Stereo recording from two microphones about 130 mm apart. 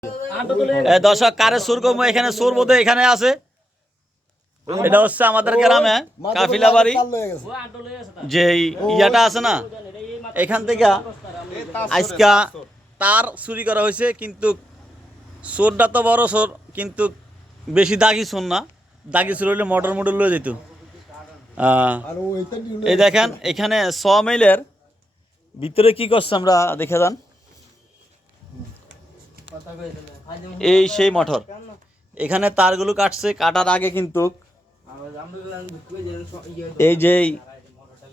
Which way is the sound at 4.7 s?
15° right (ahead or behind).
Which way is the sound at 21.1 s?
Centre (ahead or behind).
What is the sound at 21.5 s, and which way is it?
A man's voice, 10° right (ahead or behind).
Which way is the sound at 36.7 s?
20° left (ahead or behind).